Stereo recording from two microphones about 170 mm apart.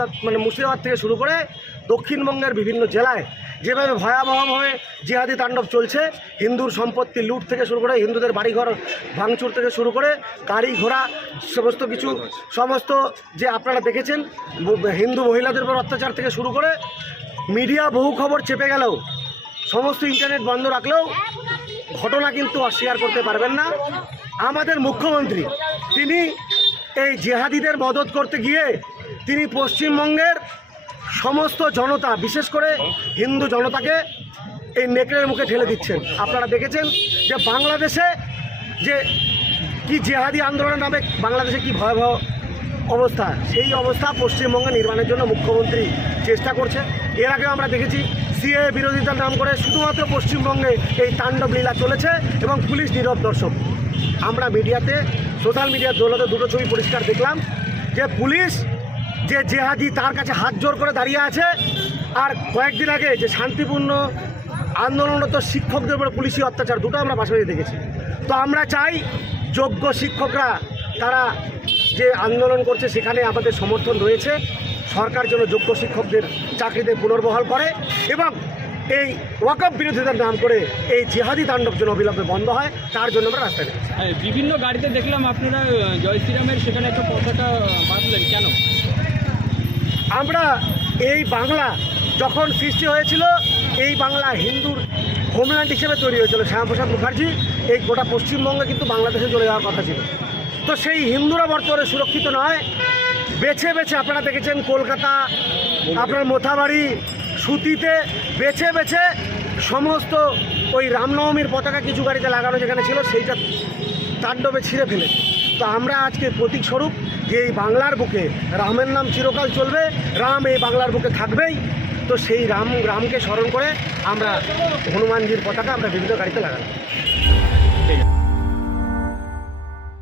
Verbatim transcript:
মানে মুর্শিদাবাদ থেকে শুরু করে দক্ষিণবঙ্গের বিভিন্ন জেলায় যেভাবে ভয়াবহভাবে জিহাদি তাণ্ডব চলছে, হিন্দুর সম্পত্তি লুট থেকে শুরু করে হিন্দুদের বাড়িঘর ভাঙচুর থেকে শুরু করে গাড়ি ঘোড়া সমস্ত কিছু সমস্ত যে আপনারা দেখেছেন, হিন্দু মহিলাদের উপর অত্যাচার থেকে শুরু করে মিডিয়া বহু খবর চেপে গেলেও, সমস্ত ইন্টারনেট বন্ধ রাখলেও ঘটনা কিন্তু অস্বীকার করতে পারবেন না। আমাদের মুখ্যমন্ত্রী তিনি এই জিহাদিদের মদত করতে গিয়ে তিনি পশ্চিমবঙ্গের সমস্ত জনতা, বিশেষ করে হিন্দু জনতাকে এই নেকড়ের মুখে ঠেলে দিচ্ছেন। আপনারা দেখেছেন যে বাংলাদেশে যে কি জিহাদি আন্দোলনের নামে বাংলাদেশে কি ভয়াবহ অবস্থা, সেই অবস্থা পশ্চিমবঙ্গে নির্মাণের জন্য মুখ্যমন্ত্রী চেষ্টা করছে। এর আগে আমরা দেখেছি সিএ বিরোধিতার নাম করে শুধুমাত্র পশ্চিমবঙ্গে এই তাণ্ডব লীলা চলেছে এবং পুলিশ নীরব দর্শক। আমরা মিডিয়াতে সোশ্যাল মিডিয়ার দৌলতে দুটো ছবি পরিষ্কার দেখলাম যে পুলিশ যে জেহাদি তার কাছে হাত জোর করে দাঁড়িয়ে আছে, আর কয়েকদিন আগে যে শান্তিপূর্ণ আন্দোলনরত শিক্ষকদের উপরে পুলিশি অত্যাচার, দুটো আমরা পাশাপাশি দেখেছি। তো আমরা চাই যোগ্য শিক্ষকরা তারা যে আন্দোলন করছে সেখানে আমাদের সমর্থন রয়েছে, সরকার যেন যোগ্য শিক্ষকদের চাকরিতে পুনর্বহাল করে এবং এই ওয়াকফ বিরোধিতার নাম করে এই জিহাদি তাণ্ডব যেন অবিলম্বে বন্ধ হয়, তার জন্য আমরা রাস্তায় নেমেছি। বিভিন্ন গাড়িতে দেখলাম আপনারা জয় শ্রীরামের সেখানে একটা পতাকা বাঁধলেন, কেন? আমরা এই বাংলা যখন সৃষ্টি হয়েছিল, এই বাংলা হিন্দুর হোমল্যান্ড হিসেবে তৈরি হয়েছিল। শ্যামাপ্রসাদ মুখার্জি এই গোটা পশ্চিমবঙ্গে কিন্তু বাংলাদেশে চলে যাওয়ার কথা ছিল। তো সেই হিন্দুরা বর্তমানে সুরক্ষিত নয়, বেছে বেছে আপনারা দেখেছেন কলকাতা, আপনার মোথাবাড়ি, সুতিতে বেছে বেছে সমস্ত ওই রামনবমীর পতাকা কিছু গাড়িতে লাগানো যেখানে ছিল সেইটা তাণ্ডবে ছিঁড়ে ফেলেছে। তো আমরা আজকে প্রতীক স্বরূপ যে এই বাংলার বুকে রামের নাম চিরকাল চলবে, রাম এই বাংলার বুকে থাকবেই, তো সেই রাম রামকে স্মরণ করে আমরা হনুমানজির পতাকা আমরা বিভিন্ন গাড়িতে লাগালাম।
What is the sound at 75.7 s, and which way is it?
A man's voice, 15° right (ahead or behind).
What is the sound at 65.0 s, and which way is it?
A man's voice, 15° right (ahead or behind).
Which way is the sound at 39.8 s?
10° right (ahead or behind).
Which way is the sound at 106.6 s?
15° right (ahead or behind).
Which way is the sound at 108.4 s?
10° right (ahead or behind).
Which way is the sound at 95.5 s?
10° right (ahead or behind).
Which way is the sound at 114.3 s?
15° right (ahead or behind).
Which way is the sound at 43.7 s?
10° right (ahead or behind).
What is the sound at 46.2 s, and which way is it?
A man's voice, 10° right (ahead or behind).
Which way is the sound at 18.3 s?
10° right (ahead or behind).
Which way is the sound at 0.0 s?
10° right (ahead or behind).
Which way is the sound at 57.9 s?
10° right (ahead or behind).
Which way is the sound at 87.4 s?
40° right (ahead or behind).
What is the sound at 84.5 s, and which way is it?
Speech, 45° right (ahead or behind).